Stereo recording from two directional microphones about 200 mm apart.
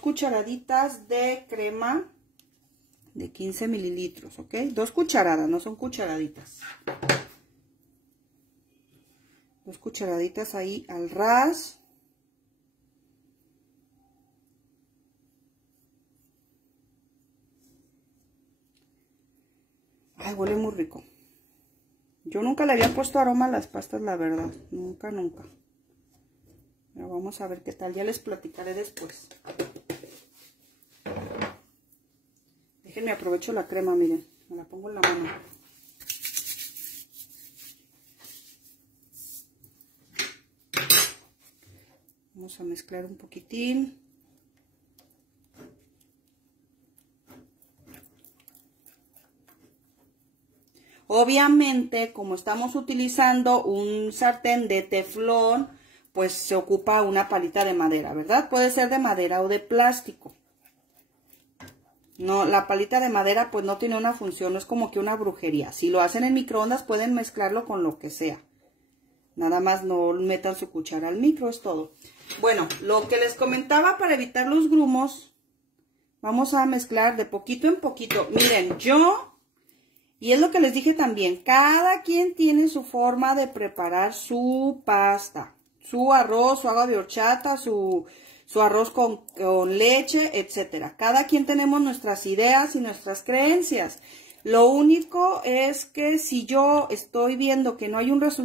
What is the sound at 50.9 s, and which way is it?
Speech, 35° right (ahead or behind).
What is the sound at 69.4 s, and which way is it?
Speech, 30° right (ahead or behind).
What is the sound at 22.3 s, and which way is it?
Speech, 10° right (ahead or behind).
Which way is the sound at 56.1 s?
35° right (ahead or behind).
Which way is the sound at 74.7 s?
20° right (ahead or behind).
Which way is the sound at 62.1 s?
30° right (ahead or behind).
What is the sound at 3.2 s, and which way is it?
Speech, 15° right (ahead or behind).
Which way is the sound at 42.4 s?
40° right (ahead or behind).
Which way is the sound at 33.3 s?
25° right (ahead or behind).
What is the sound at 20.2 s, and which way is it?
Speech, 15° right (ahead or behind).